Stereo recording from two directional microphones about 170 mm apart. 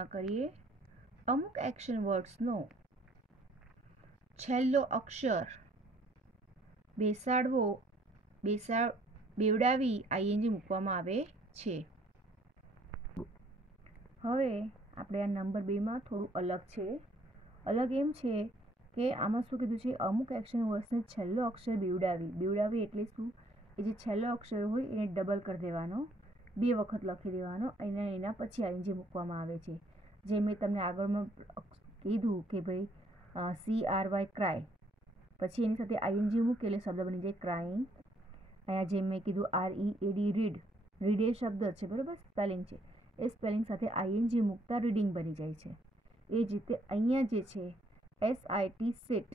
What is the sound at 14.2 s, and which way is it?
Speech, 35° right (ahead or behind).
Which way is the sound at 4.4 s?
40° right (ahead or behind).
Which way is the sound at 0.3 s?
40° right (ahead or behind).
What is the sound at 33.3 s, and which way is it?
A woman's voice, 35° right (ahead or behind).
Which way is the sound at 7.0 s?
40° right (ahead or behind).